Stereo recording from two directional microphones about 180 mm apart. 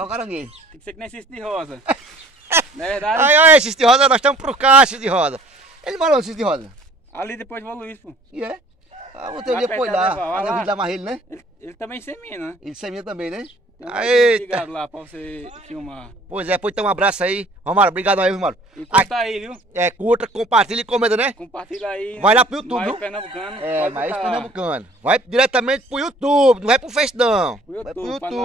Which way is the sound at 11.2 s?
15° left (ahead or behind).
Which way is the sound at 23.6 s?
10° right (ahead or behind).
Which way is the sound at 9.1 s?
25° right (ahead or behind).